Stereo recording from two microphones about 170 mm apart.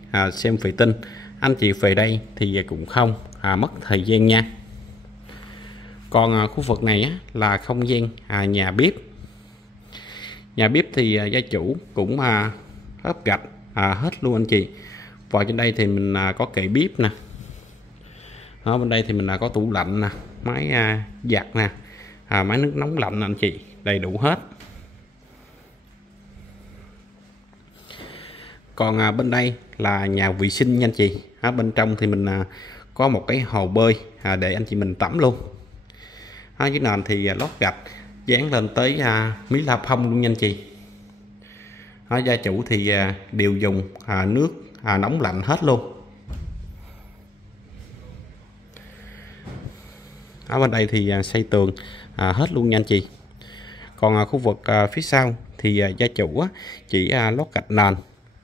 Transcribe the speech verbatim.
à, xem vệ tinh. Anh chị về đây thì cũng không à, mất thời gian nha. Còn à, khu vực này á, là không gian à, nhà bếp. Nhà bếp thì à, gia chủ cũng à, ốp gạch à, hết luôn anh chị. Vào trên đây thì mình à, có kệ bếp nè. Ở bên đây thì mình là có tủ lạnh nè, máy à, giặt nè, à, máy nước nóng lạnh nè anh chị, đầy đủ hết. Còn à, bên đây là nhà vệ sinh nha anh chị. Ở bên trong thì mình à, có một cái hồ bơi à, để anh chị mình tắm luôn. Ở dưới nền thì à, lót gạch dán lên tới à, mí la phong luôn nha anh chị. Ở gia chủ thì à, đều dùng à, nước à, nóng lạnh hết luôn. Ở bên đây thì à, xây tường à, hết luôn nha anh chị. Còn à, khu vực à, phía sau thì à, gia chủ á, chỉ à, lót gạch nền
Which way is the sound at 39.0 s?
20° left (ahead or behind).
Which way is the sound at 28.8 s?
25° left (ahead or behind).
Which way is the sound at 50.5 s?
20° left (ahead or behind).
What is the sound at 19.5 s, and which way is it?
Speech, 25° left (ahead or behind).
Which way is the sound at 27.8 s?
30° left (ahead or behind).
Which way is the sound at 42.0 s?
20° left (ahead or behind).